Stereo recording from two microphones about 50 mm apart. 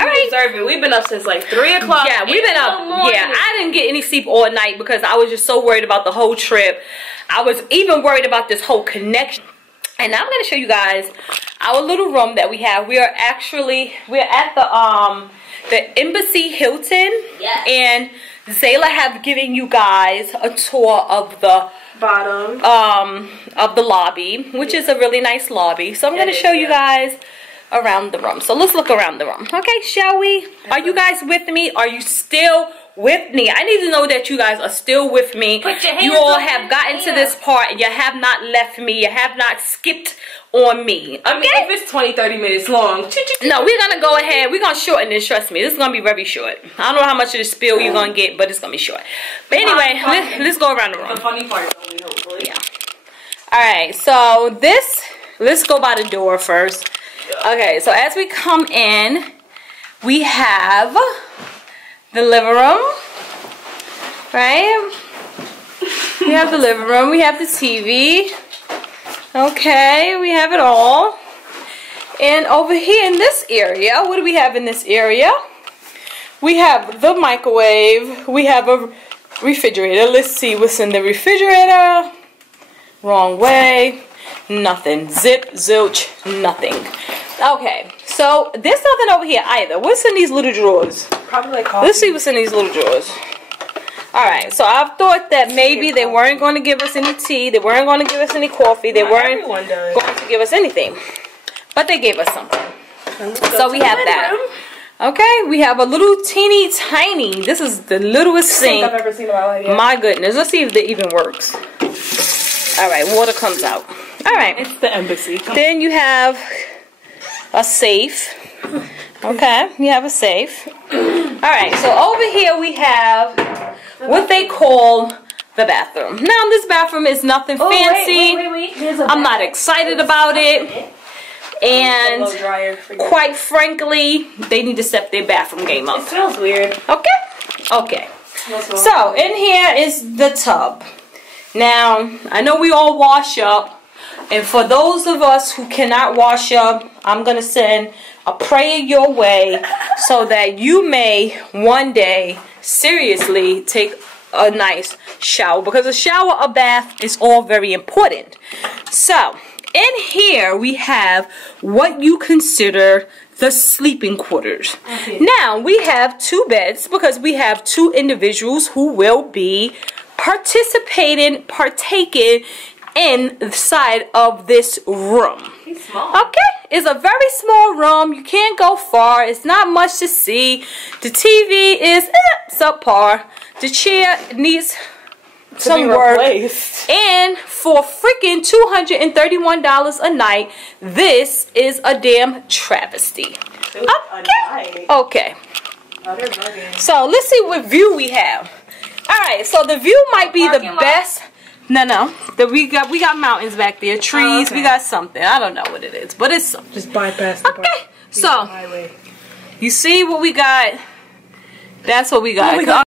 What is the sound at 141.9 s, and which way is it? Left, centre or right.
A woman's voice, centre.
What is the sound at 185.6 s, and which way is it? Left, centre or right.
A woman's voice, centre.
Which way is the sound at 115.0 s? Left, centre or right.
Left.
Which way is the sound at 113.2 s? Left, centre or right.
Left.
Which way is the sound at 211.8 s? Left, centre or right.
Centre.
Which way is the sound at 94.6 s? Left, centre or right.
Centre.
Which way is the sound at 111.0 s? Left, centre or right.
Left.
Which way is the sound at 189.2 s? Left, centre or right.
Centre.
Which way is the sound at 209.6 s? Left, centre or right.
Centre.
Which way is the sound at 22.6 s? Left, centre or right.
Centre.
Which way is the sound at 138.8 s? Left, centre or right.
Centre.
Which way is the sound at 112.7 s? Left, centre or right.
Centre.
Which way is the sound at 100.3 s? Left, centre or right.
Centre.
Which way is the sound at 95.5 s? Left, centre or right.
Centre.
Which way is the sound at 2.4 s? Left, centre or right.
Centre.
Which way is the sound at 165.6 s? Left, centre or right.
Centre.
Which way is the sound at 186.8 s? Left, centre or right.
Centre.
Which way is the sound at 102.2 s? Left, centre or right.
Centre.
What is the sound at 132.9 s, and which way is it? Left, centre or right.
A woman's voice, centre.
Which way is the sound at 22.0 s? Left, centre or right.
Right.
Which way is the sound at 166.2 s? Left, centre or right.
Centre.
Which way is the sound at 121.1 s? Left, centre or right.
Centre.